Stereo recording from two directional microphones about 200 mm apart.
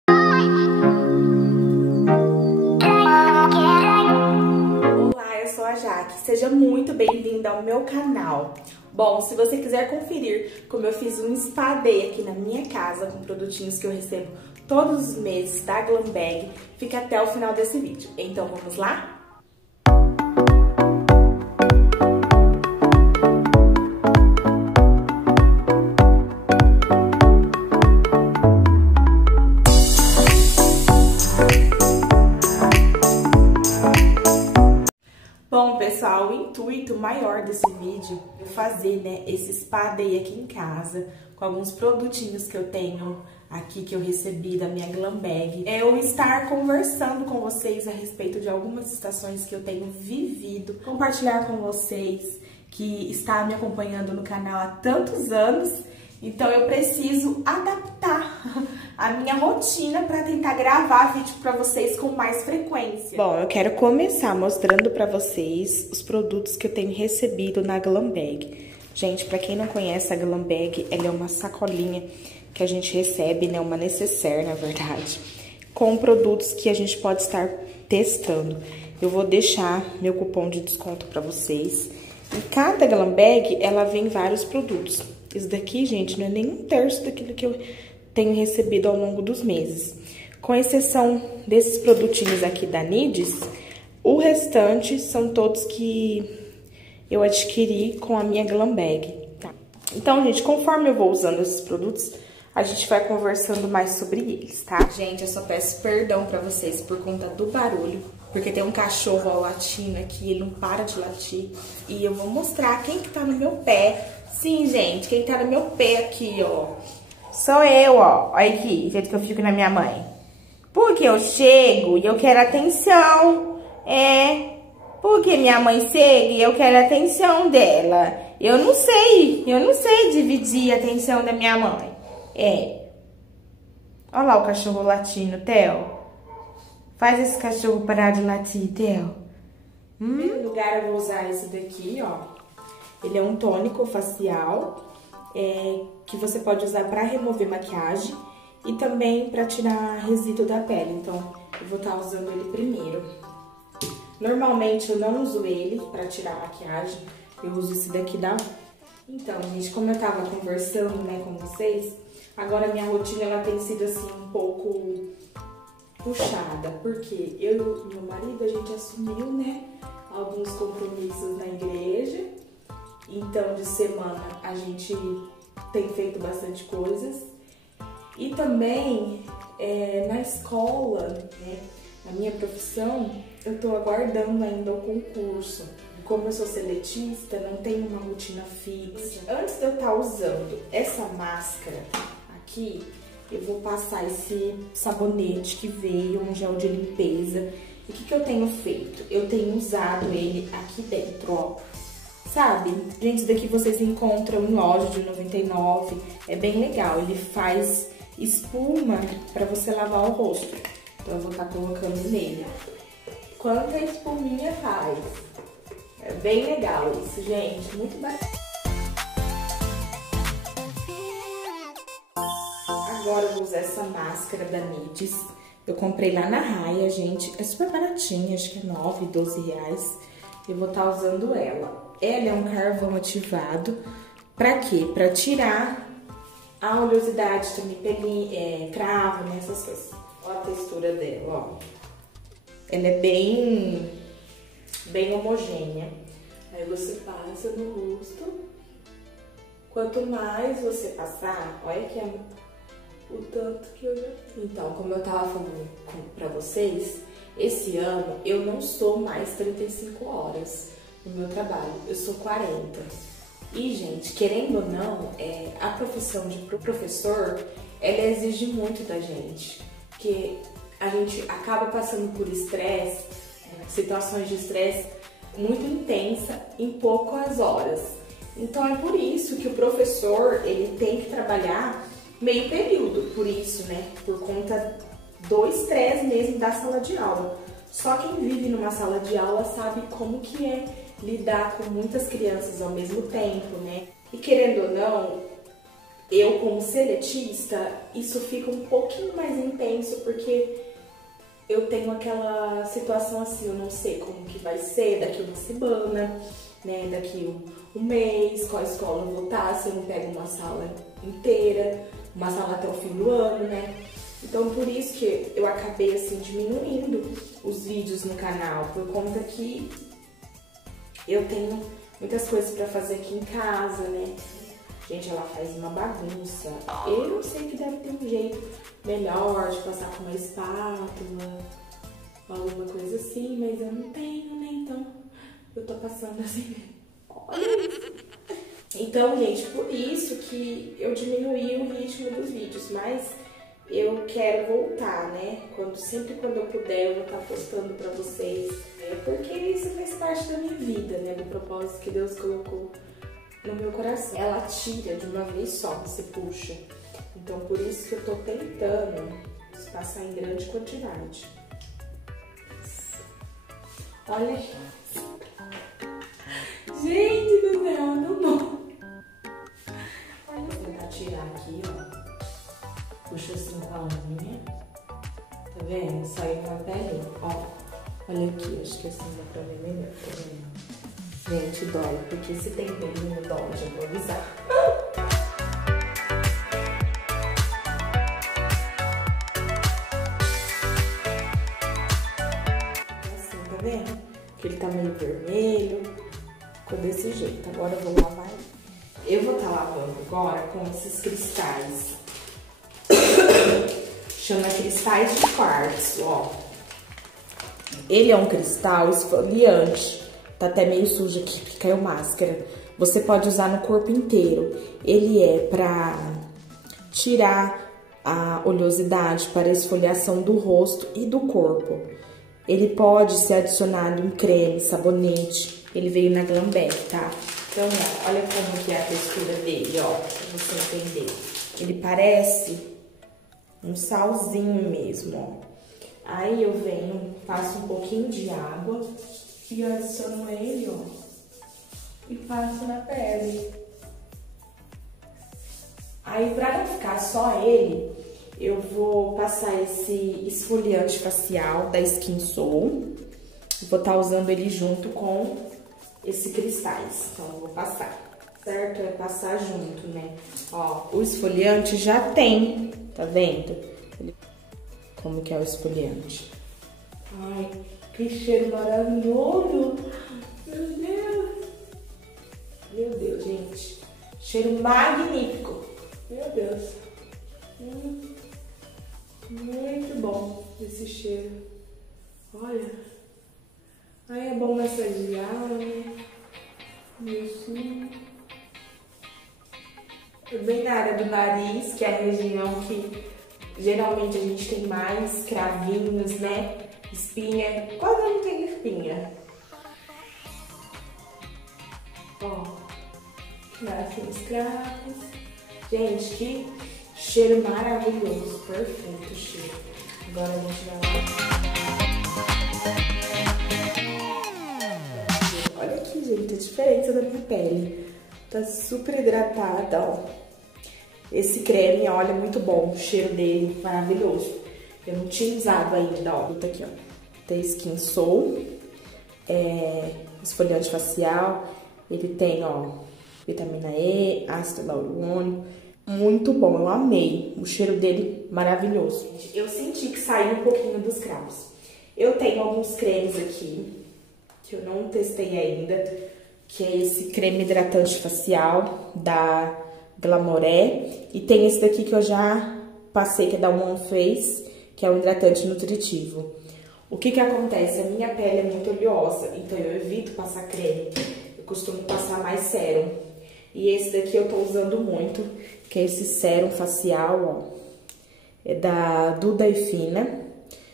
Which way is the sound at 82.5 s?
5° right (ahead or behind).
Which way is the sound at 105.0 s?
45° right (ahead or behind).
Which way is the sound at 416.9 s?
25° right (ahead or behind).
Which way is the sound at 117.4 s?
10° right (ahead or behind).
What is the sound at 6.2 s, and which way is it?
A woman's voice, 10° right (ahead or behind).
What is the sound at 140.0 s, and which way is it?
A woman's voice, centre (ahead or behind).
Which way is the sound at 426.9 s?
60° right (ahead or behind).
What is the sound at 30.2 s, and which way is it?
Music, centre (ahead or behind).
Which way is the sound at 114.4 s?
40° right (ahead or behind).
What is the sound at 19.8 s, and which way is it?
Music, centre (ahead or behind).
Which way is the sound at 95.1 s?
Centre (ahead or behind).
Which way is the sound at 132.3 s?
Centre (ahead or behind).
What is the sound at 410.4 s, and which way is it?
Speech, 25° right (ahead or behind).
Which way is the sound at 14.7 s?
10° right (ahead or behind).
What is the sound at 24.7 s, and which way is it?
Music, centre (ahead or behind).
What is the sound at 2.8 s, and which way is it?
Music, centre (ahead or behind).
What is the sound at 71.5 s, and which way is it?
A woman's voice, 5° right (ahead or behind).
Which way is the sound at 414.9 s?
25° right (ahead or behind).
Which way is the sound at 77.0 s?
5° right (ahead or behind).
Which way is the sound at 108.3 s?
45° right (ahead or behind).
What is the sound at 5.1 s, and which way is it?
Music, 10° right (ahead or behind).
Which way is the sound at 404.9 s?
35° right (ahead or behind).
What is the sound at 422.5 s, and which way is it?
Speech, 25° right (ahead or behind).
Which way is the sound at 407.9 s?
25° right (ahead or behind).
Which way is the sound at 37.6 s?
Centre (ahead or behind).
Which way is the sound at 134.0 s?
5° right (ahead or behind).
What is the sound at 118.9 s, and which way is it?
A woman's voice, 10° right (ahead or behind).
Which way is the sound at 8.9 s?
5° right (ahead or behind).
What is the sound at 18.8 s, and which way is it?
A woman's voice, 10° right (ahead or behind).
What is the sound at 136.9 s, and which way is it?
A woman's voice, 5° right (ahead or behind).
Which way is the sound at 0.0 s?
Centre (ahead or behind).